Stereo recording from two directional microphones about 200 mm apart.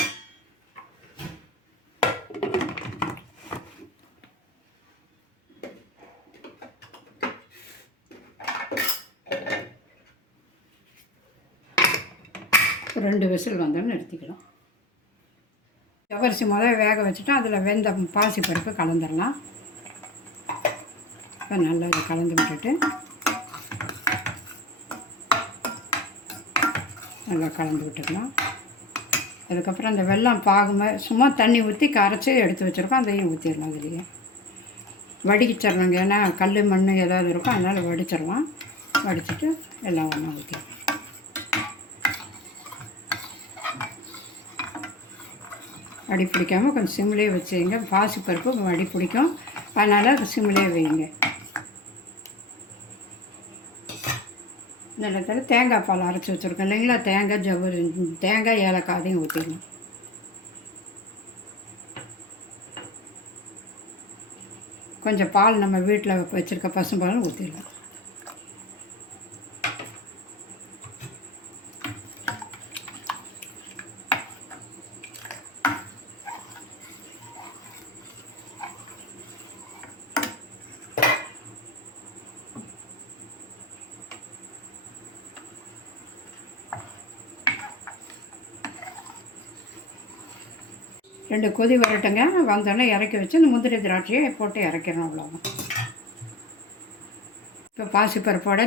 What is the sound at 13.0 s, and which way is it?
Speech, 30° left (ahead or behind).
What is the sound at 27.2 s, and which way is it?
Speech, 45° left (ahead or behind).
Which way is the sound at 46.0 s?
45° left (ahead or behind).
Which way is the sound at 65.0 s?
50° left (ahead or behind).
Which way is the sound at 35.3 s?
45° left (ahead or behind).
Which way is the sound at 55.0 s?
50° left (ahead or behind).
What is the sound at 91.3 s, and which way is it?
Speech, 45° left (ahead or behind).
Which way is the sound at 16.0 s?
50° left (ahead or behind).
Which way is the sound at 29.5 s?
50° left (ahead or behind).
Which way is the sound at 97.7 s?
50° left (ahead or behind).